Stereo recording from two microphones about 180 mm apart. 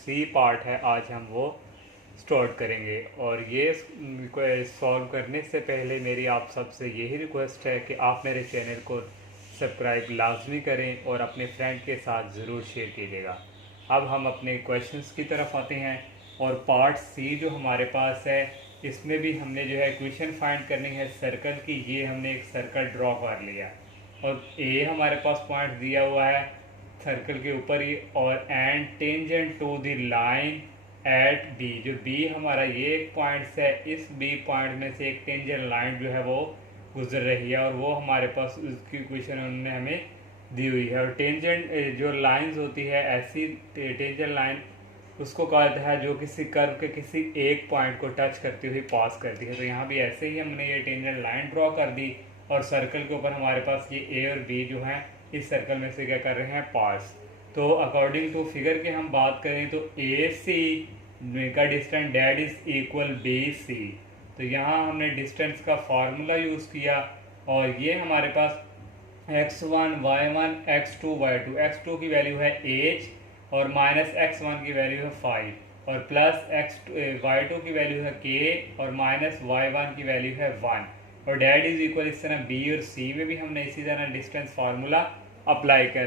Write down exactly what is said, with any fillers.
C part है, आज हम वो सॉल्व करेंगे। और ये सॉल्व करने से पहले मेरी आप सबसे यही रिक्वेस्ट है कि आप मेरे चैनल को सब्सक्राइब लाजमी करें और अपने फ्रेंड के साथ ज़रूर शेयर कीजिएगा। अब हम अपने क्वेश्चंस की तरफ आते हैं और पार्ट सी जो हमारे पास है इसमें भी हमने जो है इक्वेशन फाइंड करनी है सर्कल की। ये हमने एक सर्कल ड्रॉ कर लिया और ए हमारे पास पॉइंट दिया हुआ है सर्कल के ऊपर ही, और and tangent to the line at B, जो बी हमारा ये एक पॉइंट्स है, इस बी पॉइंट में से एक टेंजेंट लाइन जो है वो गुजर रही है और वो हमारे पास उसकी इक्वेशन उन्होंने हमें दी हुई है। और टेंजेंट जो लाइंस होती है ऐसी टेंजेंट लाइन उसको कहा जाता है जो किसी कर्व के किसी एक पॉइंट को टच करती हुई पास करती है। तो यहाँ भी ऐसे ही हमने ये टेंजेंट लाइन ड्रॉ कर दी और सर्कल के ऊपर हमारे पास ये ए और बी जो हैं इस सर्कल में से क्या कर रहे हैं, पास। तो अकॉर्डिंग टू फिगर की हम बात करें तो ए सी का distance date is equal B C. तो यहाँ हमने डिस्टेंस का फार्मूला यूज़ किया और ये हमारे पास x one Y one x to Y to, x to की वैल्यू है एच और माइनस एक्स वन की वैल्यू है फाइव और प्लस एक्स वाई टू की वैल्यू है के और माइनस वाई वन की वैल्यू है वन और डेट इज इक्वल। इस तरह बी और सी में भी हमने इसी तरह डिस्टेंस फार्मूला अप्लाई कर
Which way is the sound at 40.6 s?
50° right (ahead or behind).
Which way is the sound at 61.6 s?
50° right (ahead or behind).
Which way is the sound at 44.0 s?
50° right (ahead or behind).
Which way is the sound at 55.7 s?
50° right (ahead or behind).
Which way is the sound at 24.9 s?
45° right (ahead or behind).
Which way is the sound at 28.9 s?
50° right (ahead or behind).